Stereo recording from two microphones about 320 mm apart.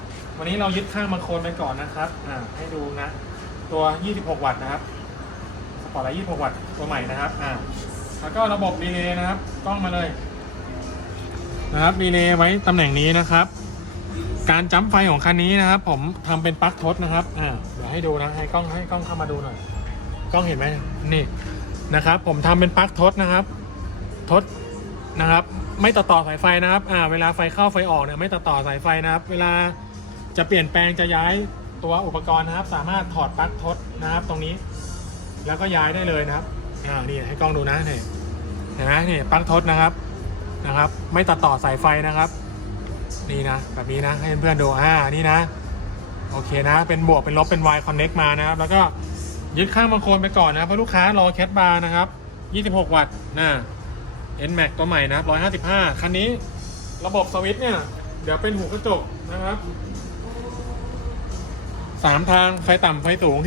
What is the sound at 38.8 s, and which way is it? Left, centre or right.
A man's voice, left.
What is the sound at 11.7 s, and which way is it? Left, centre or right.
Speech, centre.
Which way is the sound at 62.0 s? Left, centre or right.
Left.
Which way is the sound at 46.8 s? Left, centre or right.
Left.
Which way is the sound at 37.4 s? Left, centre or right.
Left.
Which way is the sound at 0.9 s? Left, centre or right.
Centre.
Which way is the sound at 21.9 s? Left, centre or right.
Left.